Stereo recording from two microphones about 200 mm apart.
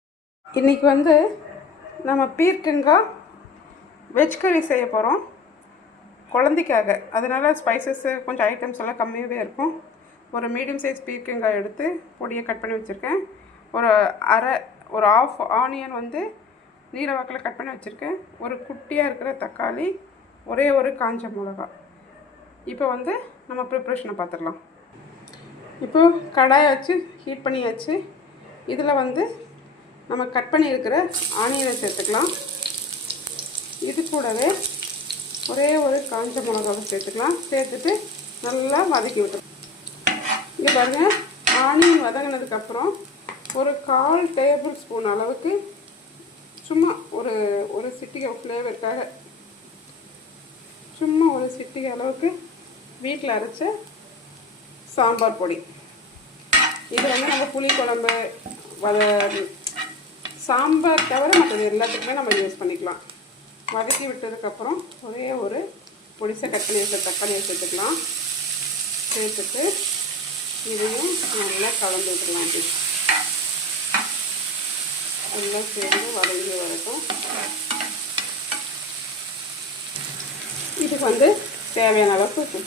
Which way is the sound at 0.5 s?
20° left (ahead or behind).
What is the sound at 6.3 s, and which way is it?
A woman's voice, 10° left (ahead or behind).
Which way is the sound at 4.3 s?
10° left (ahead or behind).